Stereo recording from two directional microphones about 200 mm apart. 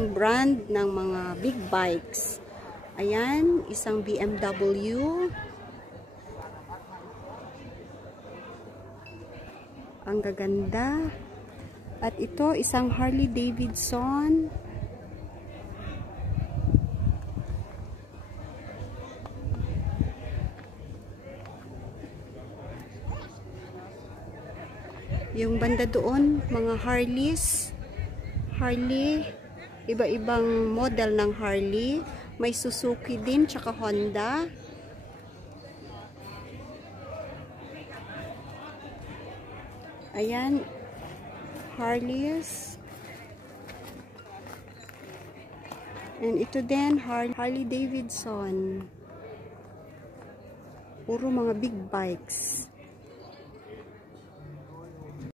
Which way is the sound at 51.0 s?
10° left (ahead or behind).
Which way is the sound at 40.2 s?
10° left (ahead or behind).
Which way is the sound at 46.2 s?
5° left (ahead or behind).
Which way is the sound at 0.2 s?
5° left (ahead or behind).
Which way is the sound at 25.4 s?
Centre (ahead or behind).